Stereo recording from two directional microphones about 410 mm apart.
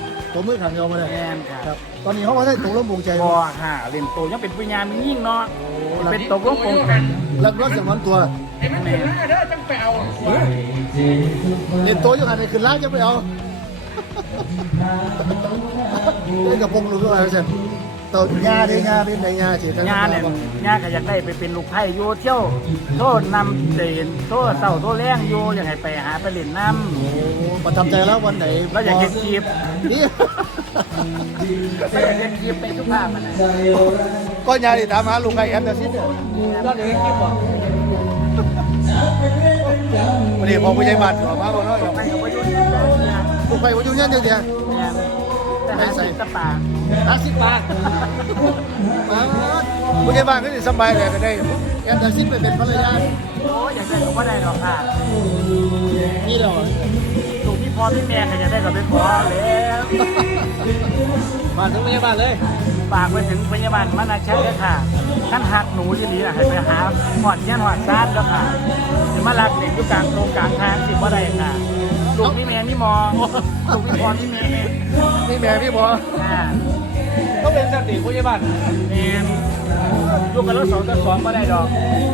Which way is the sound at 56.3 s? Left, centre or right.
Centre.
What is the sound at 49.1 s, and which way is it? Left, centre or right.
Speech, centre.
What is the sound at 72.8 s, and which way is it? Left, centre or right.
Speech, centre.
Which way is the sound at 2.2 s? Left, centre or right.
Centre.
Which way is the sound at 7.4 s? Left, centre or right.
Centre.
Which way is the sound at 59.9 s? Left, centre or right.
Centre.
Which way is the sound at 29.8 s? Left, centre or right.
Centre.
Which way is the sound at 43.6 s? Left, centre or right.
Centre.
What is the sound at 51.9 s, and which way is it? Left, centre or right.
Speech, centre.